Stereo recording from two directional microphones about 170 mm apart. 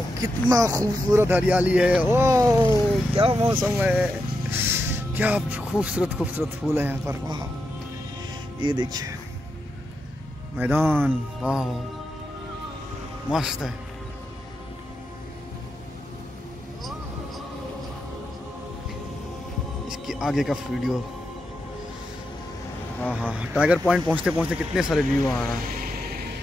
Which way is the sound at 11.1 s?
Centre (ahead or behind).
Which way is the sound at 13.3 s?
5° right (ahead or behind).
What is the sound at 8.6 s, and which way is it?
Speech, 25° right (ahead or behind).